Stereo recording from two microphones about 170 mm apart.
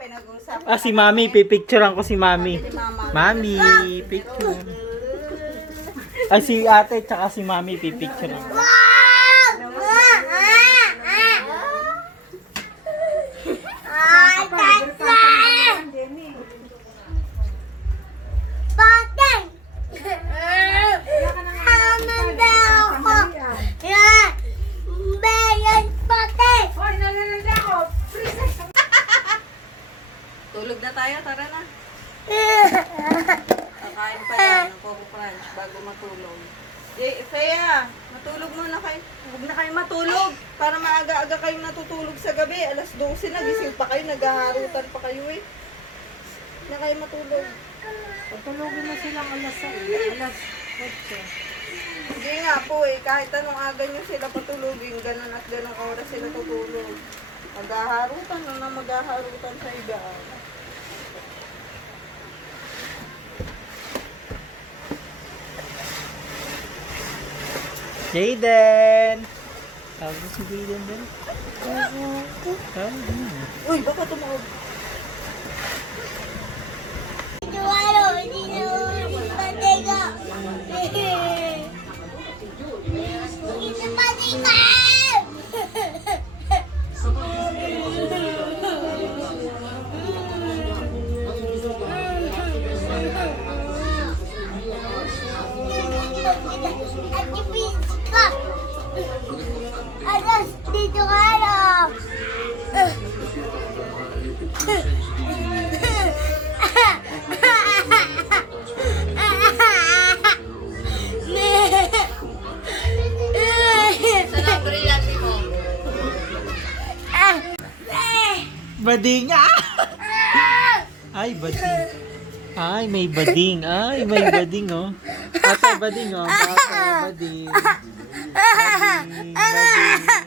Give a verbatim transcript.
Ah, si Mami. Pipicturean ko si Mami. Mami, picture. Ah, si ate tsaka si Mami pipicturean ko. Tulog na tayo, tara na. Kakain pa yan ng Coco Crunch bago matulog. Eh, Fea, matulog muna kayo. Huwag na kayo matulog. Para maaga-aga kayong natutulog sa gabi. alas dose na, gising pa kayo, naghaharutan pa kayo eh. Huwag na kayo matulog. Patulogin na silang alas alas kotse. Hindi nga po eh, kahit anong aga nyo sila patulogin, ganun at ganung oras sila tutulog. Maghaharutan na na maghaharutan sa higaan. Jaden! Tawag mo si Jaden din? Tawag mo. Uy, baka tumawag. Tuwalo, hindi na ulit patega. Hindi na patega! Alas, dito ka lang. Saan brilliant mo? Bading! Ay, bading. Ay, may bading. Ay, may bading, oh. Ate, bading, oh. Ate, bading. Bading, bading.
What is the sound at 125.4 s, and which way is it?
Laughter, 10° right (ahead or behind).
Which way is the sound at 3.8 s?
10° right (ahead or behind).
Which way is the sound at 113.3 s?
30° left (ahead or behind).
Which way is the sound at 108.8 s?
20° left (ahead or behind).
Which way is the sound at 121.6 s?
5° left (ahead or behind).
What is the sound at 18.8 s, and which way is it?
Child singing, centre (ahead or behind).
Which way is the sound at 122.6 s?
10° right (ahead or behind).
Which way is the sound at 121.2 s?
5° right (ahead or behind).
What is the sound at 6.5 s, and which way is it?
A woman's voice, 20° left (ahead or behind).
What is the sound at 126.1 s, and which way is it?
Baby cry, 5° right (ahead or behind).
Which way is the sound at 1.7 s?
15° left (ahead or behind).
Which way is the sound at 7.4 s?
45° left (ahead or behind).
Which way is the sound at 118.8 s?
35° right (ahead or behind).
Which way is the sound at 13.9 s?
5° left (ahead or behind).